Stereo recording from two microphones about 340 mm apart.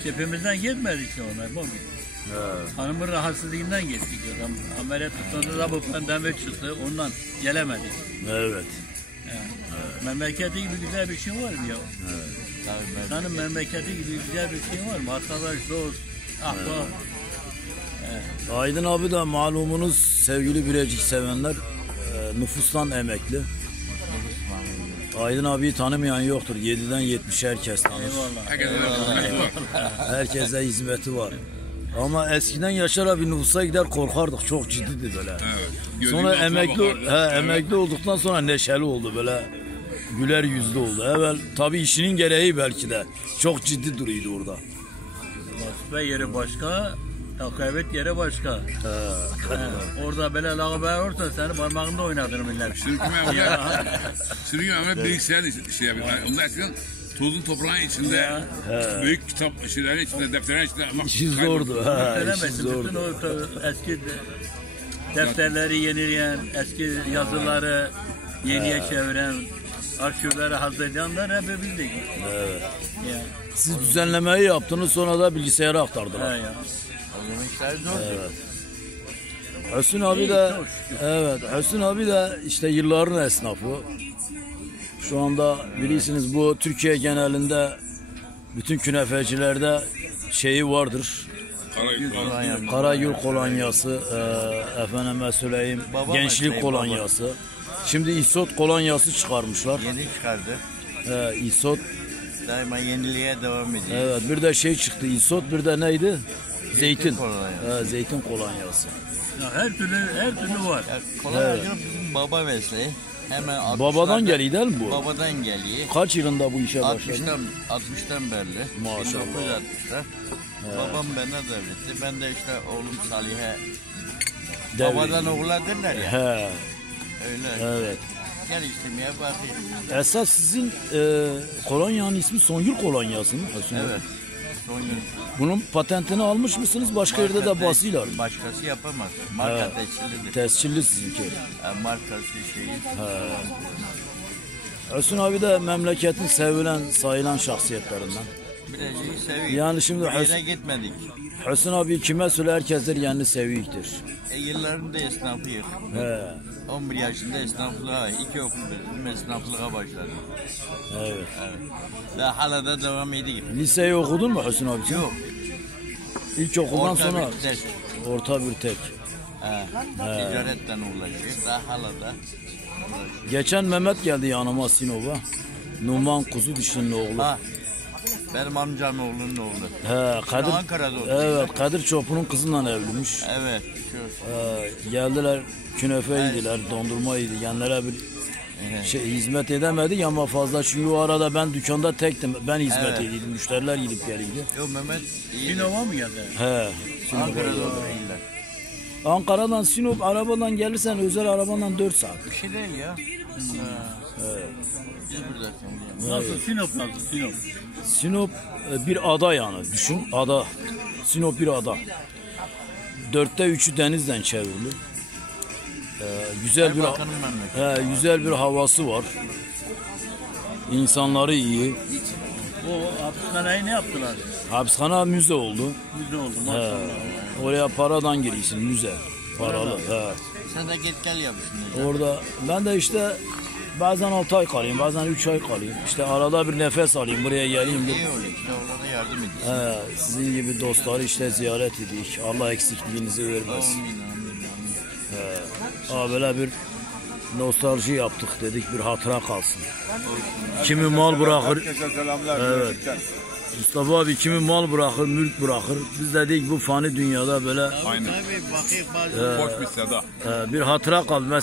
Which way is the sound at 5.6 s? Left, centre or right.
Centre.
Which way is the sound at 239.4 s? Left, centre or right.
Centre.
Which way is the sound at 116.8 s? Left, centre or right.
Centre.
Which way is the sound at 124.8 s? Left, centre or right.
Centre.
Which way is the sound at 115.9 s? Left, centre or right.
Centre.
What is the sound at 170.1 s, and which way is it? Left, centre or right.
Speech, centre.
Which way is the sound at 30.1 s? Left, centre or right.
Centre.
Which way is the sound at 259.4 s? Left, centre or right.
Centre.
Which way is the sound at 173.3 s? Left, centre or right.
Centre.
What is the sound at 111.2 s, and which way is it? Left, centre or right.
Speech, centre.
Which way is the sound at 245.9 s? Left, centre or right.
Centre.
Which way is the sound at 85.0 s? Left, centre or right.
Centre.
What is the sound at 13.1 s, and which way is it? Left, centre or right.
Speech, centre.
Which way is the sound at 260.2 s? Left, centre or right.
Centre.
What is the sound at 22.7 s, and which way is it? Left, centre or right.
Speech, centre.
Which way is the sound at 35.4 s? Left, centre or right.
Left.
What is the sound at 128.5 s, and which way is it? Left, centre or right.
Speech, centre.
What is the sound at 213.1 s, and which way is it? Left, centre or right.
A man's voice, centre.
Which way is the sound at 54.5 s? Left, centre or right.
Left.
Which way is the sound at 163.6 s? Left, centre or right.
Centre.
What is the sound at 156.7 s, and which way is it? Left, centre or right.
A man's voice, centre.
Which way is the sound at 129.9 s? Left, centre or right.
Centre.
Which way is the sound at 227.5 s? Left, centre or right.
Centre.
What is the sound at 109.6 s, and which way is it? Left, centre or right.
Speech, centre.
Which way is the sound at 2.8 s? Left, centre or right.
Centre.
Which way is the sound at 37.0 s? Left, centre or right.
Centre.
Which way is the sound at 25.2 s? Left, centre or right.
Centre.